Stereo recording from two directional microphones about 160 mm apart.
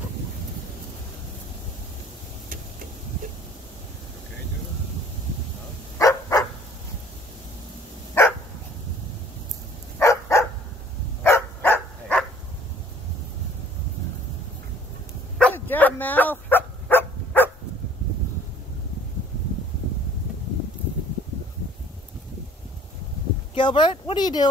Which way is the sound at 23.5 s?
30° left (ahead or behind).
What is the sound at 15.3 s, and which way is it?
Dog, 10° left (ahead or behind).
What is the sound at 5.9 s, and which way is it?
Dog, 20° left (ahead or behind).